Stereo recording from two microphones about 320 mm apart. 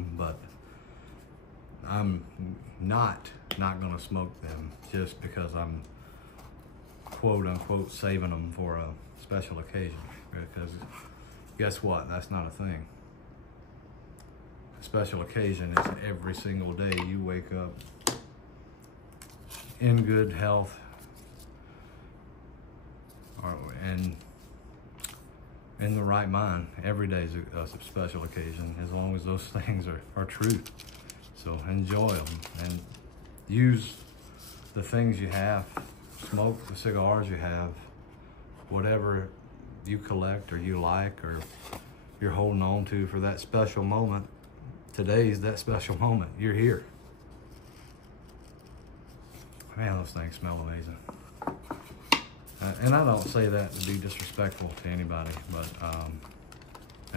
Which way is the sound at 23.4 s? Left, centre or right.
Left.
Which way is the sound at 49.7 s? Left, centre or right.
Left.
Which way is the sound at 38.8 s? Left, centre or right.
Left.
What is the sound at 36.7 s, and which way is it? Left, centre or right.
A man's voice, left.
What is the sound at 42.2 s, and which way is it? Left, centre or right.
Speech, left.